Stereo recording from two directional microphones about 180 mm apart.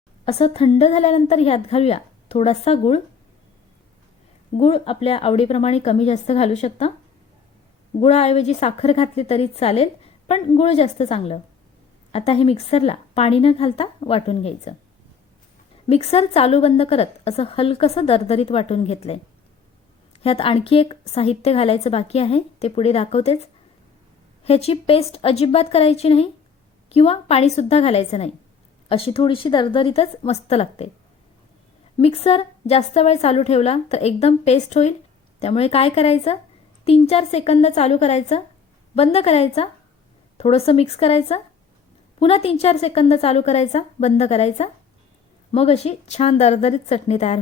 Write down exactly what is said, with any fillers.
असं थंड झाल्यानंतर ह्यात घालूया थोडासा गूळ. गूळ आपल्या आवडीप्रमाणे कमी जास्त घालू शकता. गुळाऐवजी साखर घातली तरी चालेल, पण गूळ जास्त चांगलं. आता हे मिक्सरला पाणी न घालता वाटून घ्यायचं. मिक्सर चालू बंद करत असं हलकसं दरदरीत वाटून घेतलंय. ह्यात आणखी एक साहित्य घालायचं बाकी आहे, ते पुढे दाखवतेच. ह्याची पेस्ट अजिबात करायची नाही किंवा पाणीसुद्धा घालायचं नाही. अशी थोडीशी दरदरीतच मस्त लागते. मिक्सर जास्त वेळ चालू ठेवला तर एकदम पेस्ट होईल. त्यामुळे काय करायचं, तीन चार सेकंद चालू करायचं, बंद करायचा, थोडंसं मिक्स करायचं, पुन्हा तीन चार सेकंद चालू करायचा, बंद करायचा. मग अशी छान दरदरीत चटणी तयार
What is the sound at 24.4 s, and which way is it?
A woman's voice, 35° left (ahead or behind).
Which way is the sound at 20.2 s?
30° left (ahead or behind).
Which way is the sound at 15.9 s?
35° left (ahead or behind).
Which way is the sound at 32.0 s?
35° left (ahead or behind).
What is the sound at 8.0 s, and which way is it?
A woman's voice, 35° left (ahead or behind).